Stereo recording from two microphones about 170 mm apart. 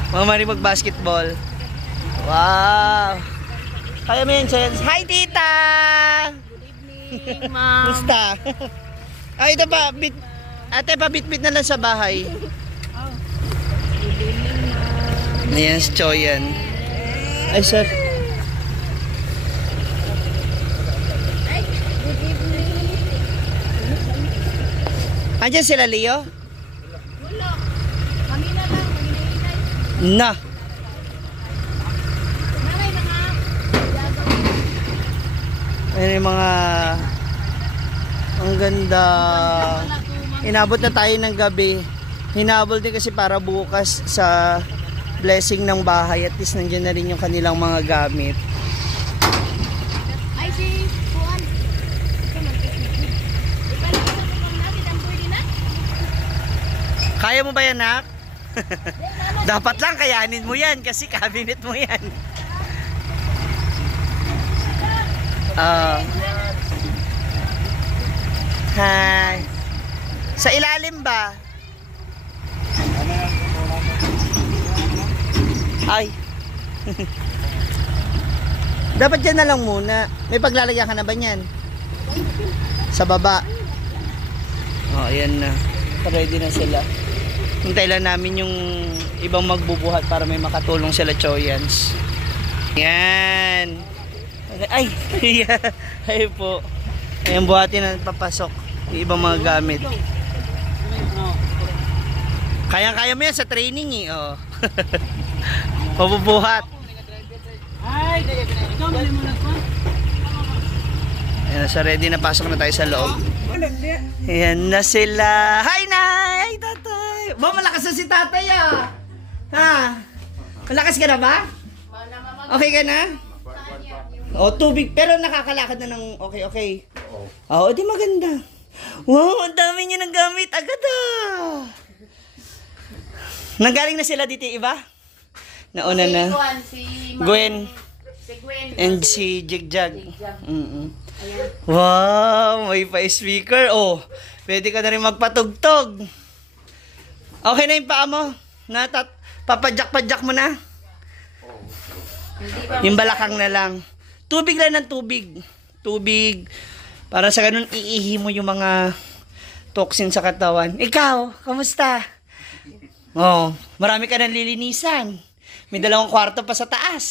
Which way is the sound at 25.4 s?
35° right (ahead or behind).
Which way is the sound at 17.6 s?
65° right (ahead or behind).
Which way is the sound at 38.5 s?
20° left (ahead or behind).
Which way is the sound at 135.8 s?
30° right (ahead or behind).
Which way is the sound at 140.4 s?
20° right (ahead or behind).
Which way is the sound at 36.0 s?
10° left (ahead or behind).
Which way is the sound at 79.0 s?
15° left (ahead or behind).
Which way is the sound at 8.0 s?
50° right (ahead or behind).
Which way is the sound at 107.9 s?
10° left (ahead or behind).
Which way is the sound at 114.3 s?
Centre (ahead or behind).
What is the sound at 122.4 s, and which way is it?
A woman's voice, 80° left.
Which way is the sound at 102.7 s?
35° right (ahead or behind).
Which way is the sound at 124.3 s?
55° left (ahead or behind).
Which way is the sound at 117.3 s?
60° left (ahead or behind).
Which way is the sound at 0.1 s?
30° right (ahead or behind).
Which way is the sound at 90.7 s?
10° right (ahead or behind).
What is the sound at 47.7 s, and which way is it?
Speech, 15° left (ahead or behind).